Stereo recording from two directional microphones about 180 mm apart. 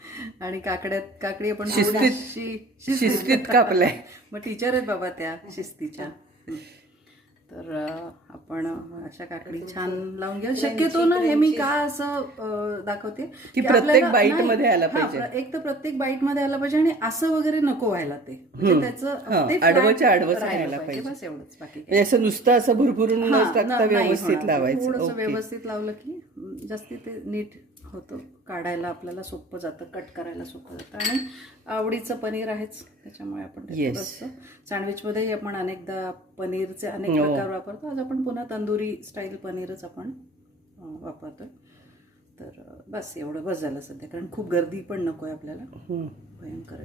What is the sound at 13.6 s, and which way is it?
A woman's voice, 60° right (ahead or behind).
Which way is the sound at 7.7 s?
5° left (ahead or behind).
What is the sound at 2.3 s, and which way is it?
Speech, 15° right (ahead or behind).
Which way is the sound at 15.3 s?
15° right (ahead or behind).